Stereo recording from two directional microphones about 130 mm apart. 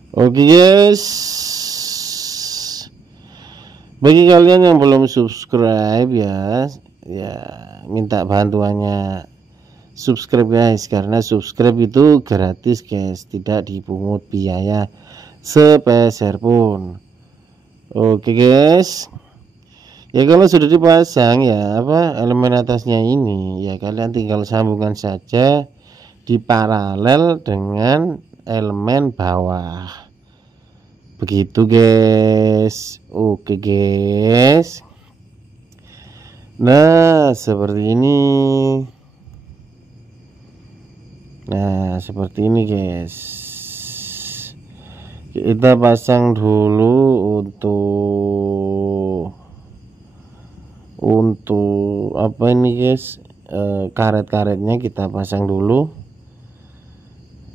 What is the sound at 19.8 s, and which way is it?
Speech, 30° right (ahead or behind).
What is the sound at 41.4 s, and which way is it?
Speech, 20° right (ahead or behind).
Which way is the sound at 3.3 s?
30° right (ahead or behind).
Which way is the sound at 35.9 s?
25° right (ahead or behind).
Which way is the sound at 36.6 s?
25° right (ahead or behind).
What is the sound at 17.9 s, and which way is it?
Speech, 30° right (ahead or behind).